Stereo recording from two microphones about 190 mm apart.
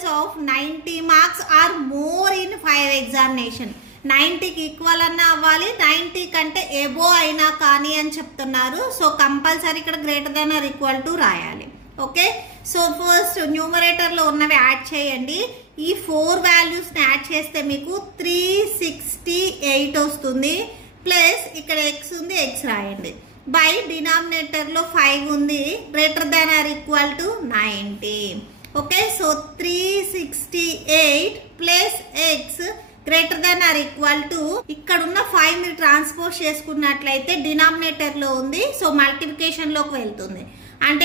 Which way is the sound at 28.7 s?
40° right (ahead or behind).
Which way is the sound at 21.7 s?
40° right (ahead or behind).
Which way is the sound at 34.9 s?
40° right (ahead or behind).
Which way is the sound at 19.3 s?
40° right (ahead or behind).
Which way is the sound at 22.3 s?
60° right (ahead or behind).